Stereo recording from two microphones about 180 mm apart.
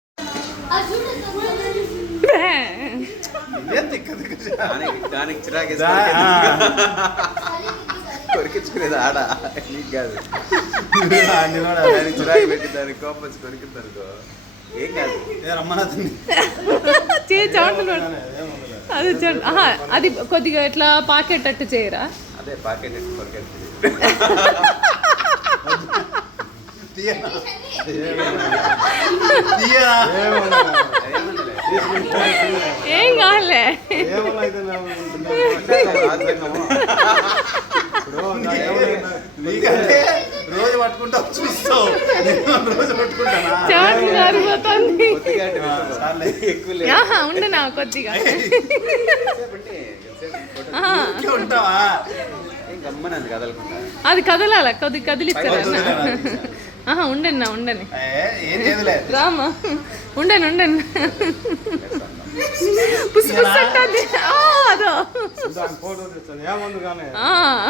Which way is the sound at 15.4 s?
20° right (ahead or behind).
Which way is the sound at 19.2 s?
15° right (ahead or behind).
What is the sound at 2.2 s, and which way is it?
Music, 5° right (ahead or behind).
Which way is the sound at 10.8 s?
10° right (ahead or behind).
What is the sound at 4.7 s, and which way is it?
A woman's voice, 20° right (ahead or behind).